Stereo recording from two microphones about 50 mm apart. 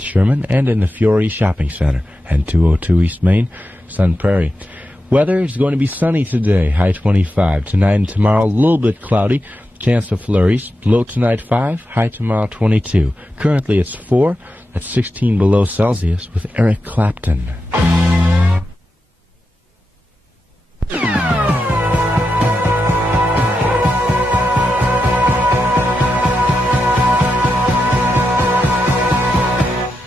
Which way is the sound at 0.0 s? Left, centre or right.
Right.